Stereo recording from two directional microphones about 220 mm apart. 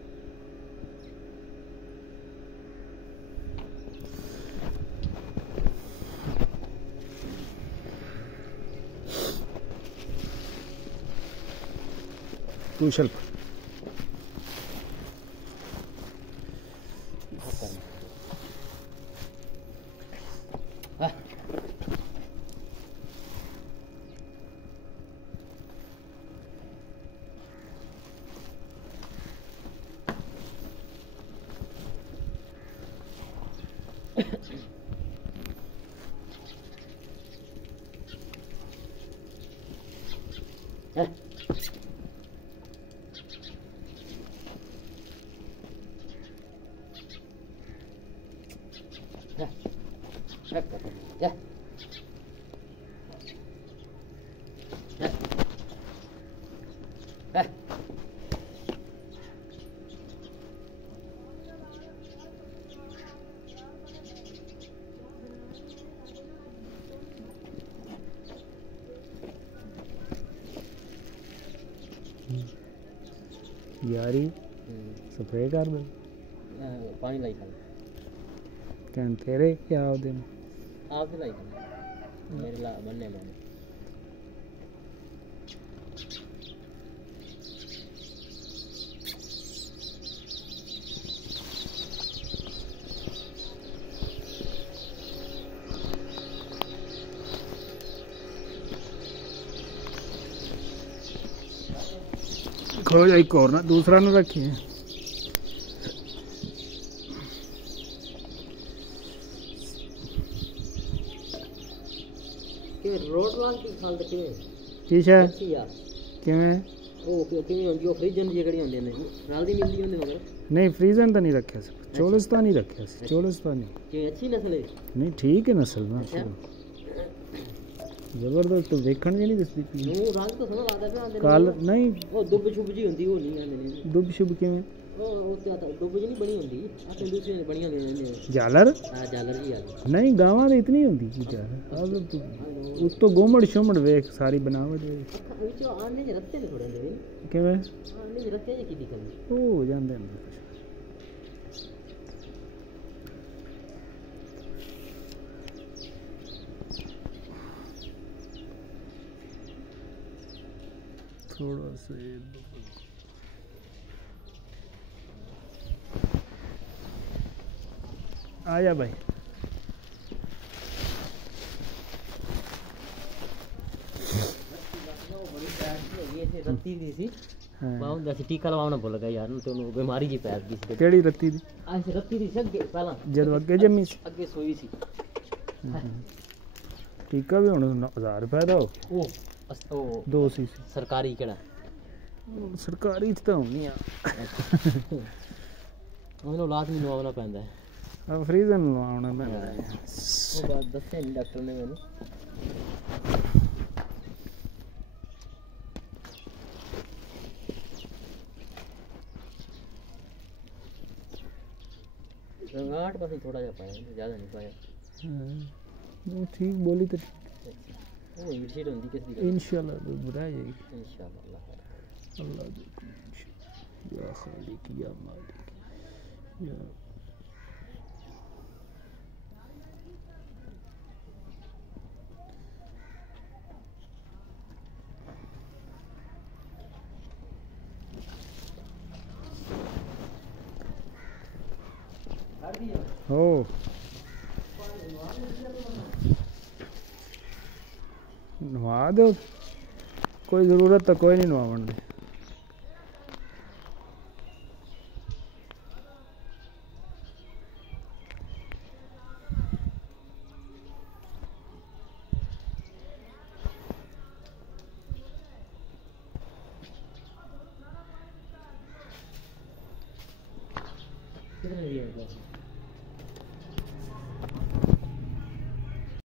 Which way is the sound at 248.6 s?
60° right (ahead or behind).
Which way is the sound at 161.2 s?
65° right (ahead or behind).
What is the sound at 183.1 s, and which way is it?
Speech, 60° right (ahead or behind).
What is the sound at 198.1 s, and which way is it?
Speech, 60° right (ahead or behind).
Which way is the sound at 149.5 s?
60° right (ahead or behind).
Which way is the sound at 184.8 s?
20° right (ahead or behind).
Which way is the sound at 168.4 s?
55° right (ahead or behind).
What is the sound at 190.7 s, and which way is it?
Speech, 15° right (ahead or behind).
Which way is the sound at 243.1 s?
55° right (ahead or behind).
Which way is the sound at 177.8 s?
Centre (ahead or behind).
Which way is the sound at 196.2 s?
25° right (ahead or behind).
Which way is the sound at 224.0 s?
60° right (ahead or behind).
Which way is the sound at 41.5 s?
40° left (ahead or behind).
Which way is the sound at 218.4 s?
55° right (ahead or behind).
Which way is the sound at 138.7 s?
35° right (ahead or behind).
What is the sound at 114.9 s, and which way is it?
Speech, 65° right (ahead or behind).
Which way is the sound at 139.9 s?
55° right (ahead or behind).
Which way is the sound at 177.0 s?
20° right (ahead or behind).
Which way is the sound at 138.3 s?
55° right (ahead or behind).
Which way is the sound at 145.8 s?
45° right (ahead or behind).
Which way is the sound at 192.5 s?
65° right (ahead or behind).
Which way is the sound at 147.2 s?
50° right (ahead or behind).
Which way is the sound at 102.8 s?
60° right (ahead or behind).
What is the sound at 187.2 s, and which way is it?
Speech, 55° right (ahead or behind).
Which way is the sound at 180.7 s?
65° right (ahead or behind).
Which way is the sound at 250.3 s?
60° right (ahead or behind).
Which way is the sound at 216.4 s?
50° right (ahead or behind).